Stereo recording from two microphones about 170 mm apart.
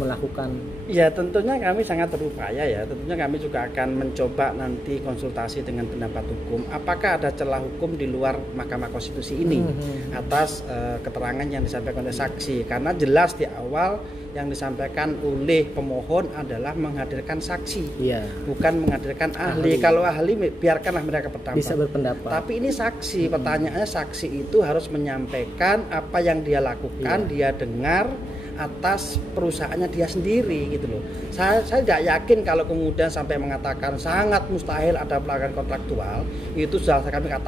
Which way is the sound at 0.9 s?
10° right (ahead or behind).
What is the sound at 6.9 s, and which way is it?
A man's voice, centre (ahead or behind).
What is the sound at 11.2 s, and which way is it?
A man's voice, centre (ahead or behind).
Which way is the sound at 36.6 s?
5° right (ahead or behind).